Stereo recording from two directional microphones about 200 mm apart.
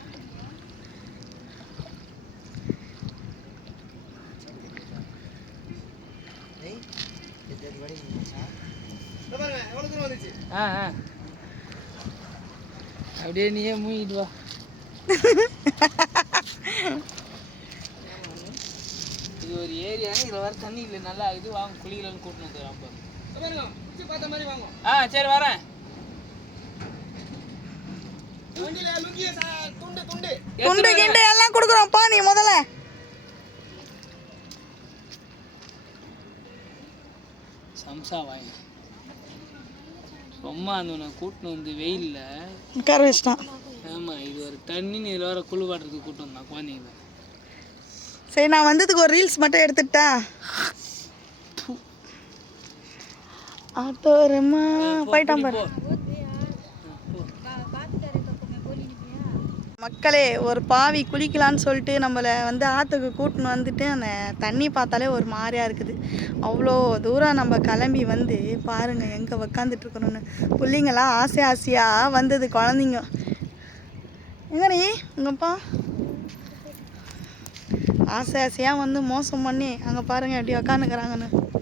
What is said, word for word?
அப்படியே நீயே மூங்கிட்டு வா. இது ஒரு ஏரியா, இதில் வர தண்ணி இல்லை, நல்லா இது வாங்க குளிக்கலன்னு கூட்டணும் தரான் பார்த்த மாதிரி வாங்க. ஆ சரி வரேன். துண்டு கிண்டு எல்லாம் கொடுக்குறோம்ப்பா, நீ முதல்ல சம்சா வாங்க. ரொம்ப அந்த கூட்டின்னு வந்து வெயிலில் உட்கார வச்சிட்டான். ஆமாம், இது ஒரு தண்ணின்னு இதில் வர குழு காட்டுறதுக்கு கூட்டம் வந்தான் குழந்தைங்கள. சரி, நான் வந்ததுக்கு ஒரு ரீல்ஸ் மட்டும் எடுத்துட்டா. ஆட்டோரமா போயிட்டான் பாரு. மக்களே, ஒரு பாவி குளிக்கலான்னு சொல்லிட்டு நம்மளை வந்து ஆற்றுக்கு கூட்டின்னு வந்துட்டு அந்த தண்ணி பார்த்தாலே ஒரு மாதிரியாக இருக்குது. அவ்வளோ தூரம் நம்ம கிளம்பி வந்து பாருங்கள் எங்கே உக்காந்துட்ருக்கணும்னு. பிள்ளைங்களாம் ஆசை ஆசையாக வந்தது குழந்தைங்க. எங்கடி உங்கப்பா ஆசை ஆசையாக வந்து மோசம் பண்ணி அங்கே பாருங்கள் எப்படி உக்காந்துக்கிறாங்கன்னு.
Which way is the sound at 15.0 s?
10° left (ahead or behind).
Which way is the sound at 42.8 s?
25° left (ahead or behind).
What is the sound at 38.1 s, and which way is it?
Speech, 25° left (ahead or behind).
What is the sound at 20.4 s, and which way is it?
Speech, centre (ahead or behind).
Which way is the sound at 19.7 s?
Centre (ahead or behind).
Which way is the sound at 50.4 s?
Centre (ahead or behind).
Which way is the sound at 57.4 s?
50° left (ahead or behind).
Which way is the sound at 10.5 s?
10° right (ahead or behind).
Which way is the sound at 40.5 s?
Centre (ahead or behind).